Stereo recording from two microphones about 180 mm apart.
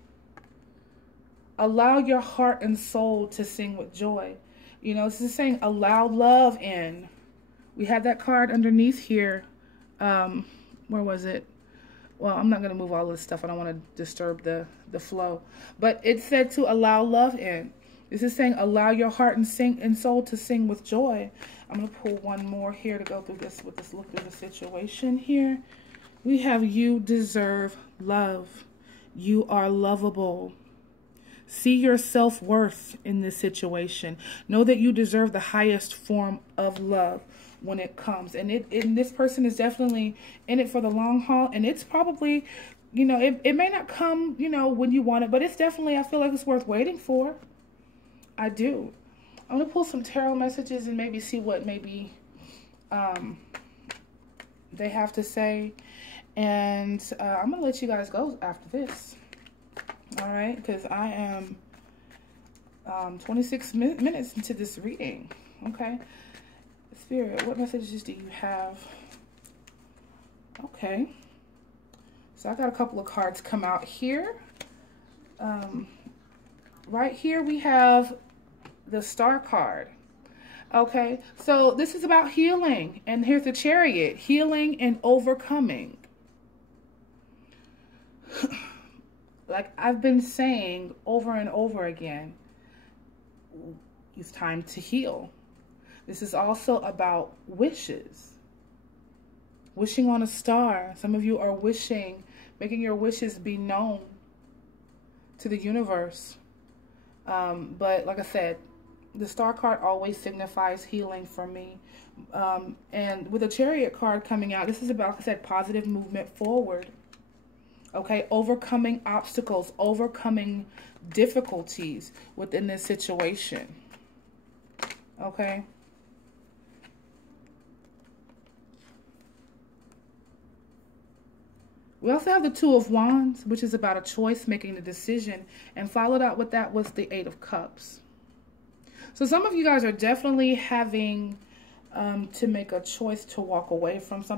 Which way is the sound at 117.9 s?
55° left (ahead or behind).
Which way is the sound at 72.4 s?
55° left (ahead or behind).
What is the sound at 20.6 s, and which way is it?
A woman's voice, 50° left (ahead or behind).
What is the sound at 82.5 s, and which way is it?
A woman's voice, 55° left (ahead or behind).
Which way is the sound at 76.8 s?
55° left (ahead or behind).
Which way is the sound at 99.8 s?
50° left (ahead or behind).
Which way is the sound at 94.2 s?
55° left (ahead or behind).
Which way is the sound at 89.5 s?
55° left (ahead or behind).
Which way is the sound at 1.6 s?
55° left (ahead or behind).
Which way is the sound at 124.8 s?
55° left (ahead or behind).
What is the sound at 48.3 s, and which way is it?
Speech, 55° left (ahead or behind).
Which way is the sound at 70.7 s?
50° left (ahead or behind).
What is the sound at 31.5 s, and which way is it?
A woman's voice, 45° left (ahead or behind).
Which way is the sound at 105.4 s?
55° left (ahead or behind).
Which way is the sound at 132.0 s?
50° left (ahead or behind).